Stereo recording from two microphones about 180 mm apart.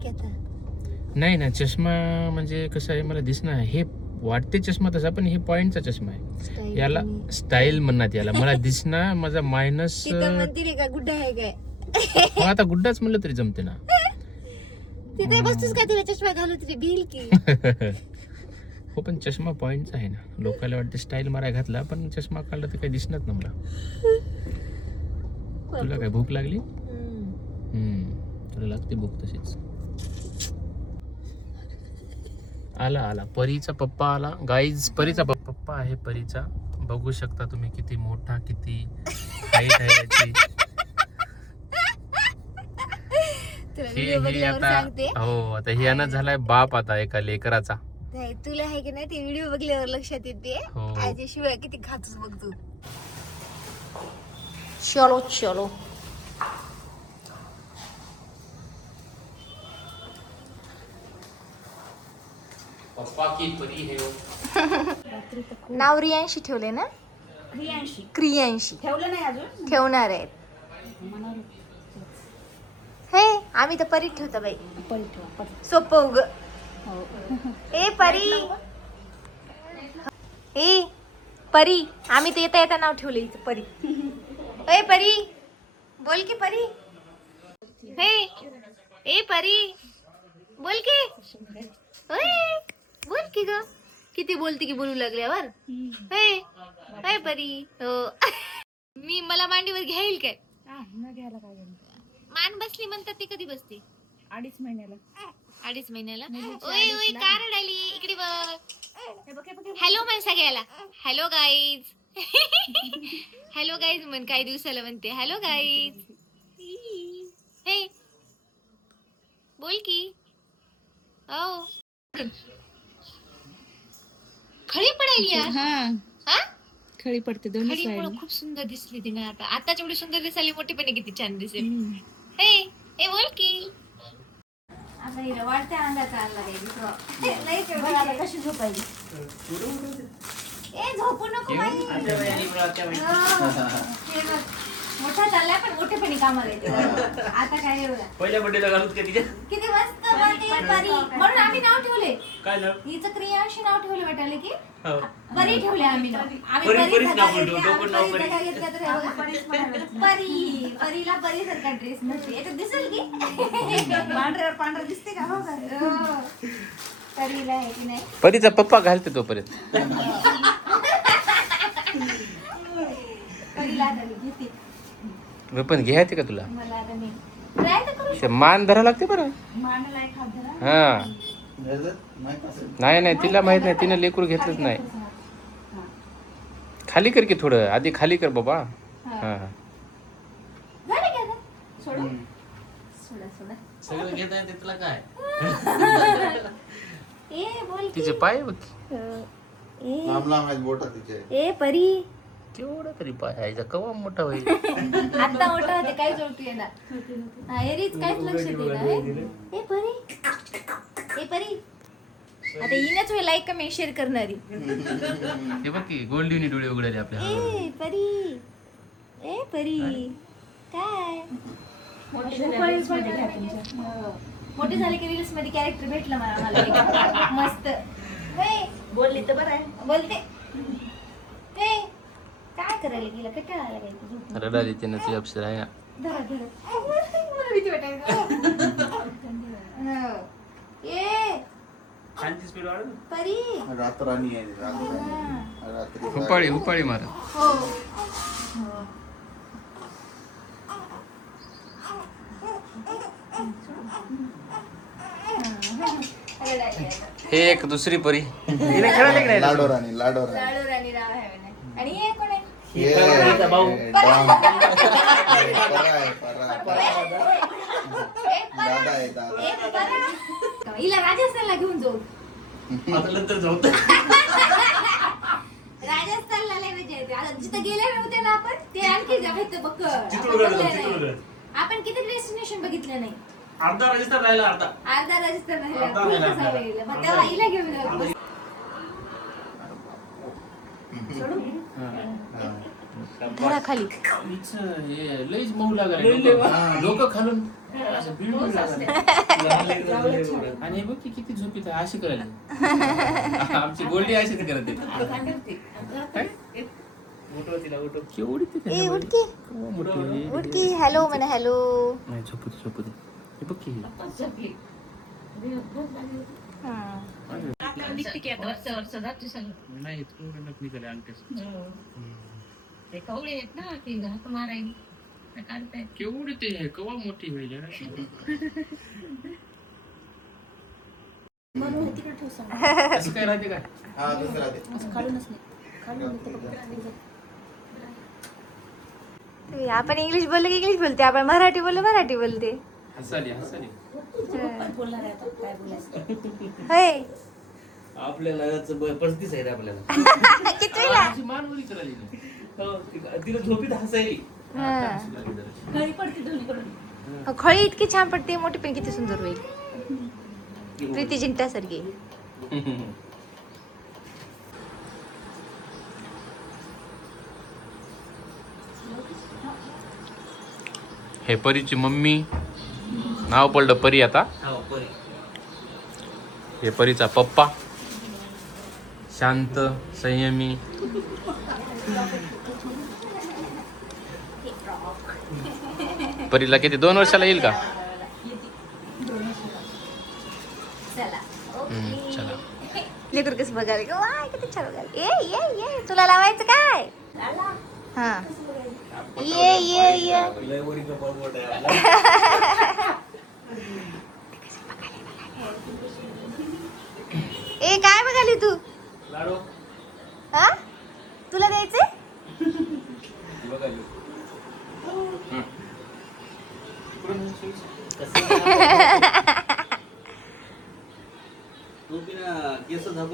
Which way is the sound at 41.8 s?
Centre (ahead or behind).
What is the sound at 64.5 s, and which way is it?
Speech, 5° right (ahead or behind).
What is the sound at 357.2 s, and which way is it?
A woman's voice, 5° left (ahead or behind).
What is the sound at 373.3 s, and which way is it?
A woman's voice, centre (ahead or behind).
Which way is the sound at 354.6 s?
5° left (ahead or behind).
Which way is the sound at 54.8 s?
20° left (ahead or behind).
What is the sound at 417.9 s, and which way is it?
Giggle, 5° left (ahead or behind).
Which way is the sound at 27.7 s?
Centre (ahead or behind).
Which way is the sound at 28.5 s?
5° left (ahead or behind).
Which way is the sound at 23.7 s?
30° right (ahead or behind).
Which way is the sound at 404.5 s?
10° left (ahead or behind).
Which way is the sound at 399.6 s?
5° right (ahead or behind).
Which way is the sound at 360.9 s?
Centre (ahead or behind).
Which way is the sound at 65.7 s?
15° left (ahead or behind).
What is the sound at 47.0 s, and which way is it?
A woman's voice, centre (ahead or behind).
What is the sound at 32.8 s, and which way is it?
Speech, 10° left (ahead or behind).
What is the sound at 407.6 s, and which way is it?
A child's voice, 5° left (ahead or behind).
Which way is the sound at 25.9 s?
5° left (ahead or behind).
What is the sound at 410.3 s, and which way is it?
A child's voice, 15° right (ahead or behind).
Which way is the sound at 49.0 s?
Centre (ahead or behind).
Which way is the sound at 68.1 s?
15° left (ahead or behind).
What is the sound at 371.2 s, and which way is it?
Speech, 5° left (ahead or behind).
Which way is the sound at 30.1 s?
30° right (ahead or behind).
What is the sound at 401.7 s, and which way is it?
Laughter, 10° left (ahead or behind).